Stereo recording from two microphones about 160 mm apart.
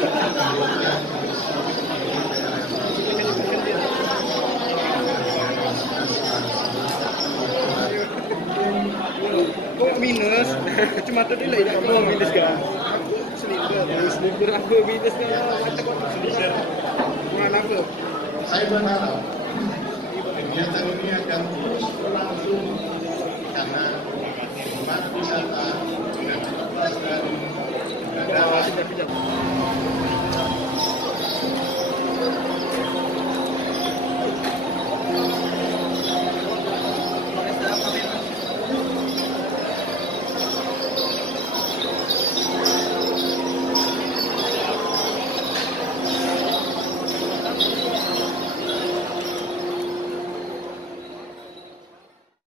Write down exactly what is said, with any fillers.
Kok minus? Cuma tadi lah tidak mau minus kan? Aku selindar, selindar aku minus kan? Macam apa selindar? Mana apa? Saya berharap kegiatan ini akan terus berlangsung karena tempat wisata dengan cerdas dan negara.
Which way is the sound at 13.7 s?
70° left (ahead or behind).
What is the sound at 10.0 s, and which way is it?
Speech, 70° left (ahead or behind).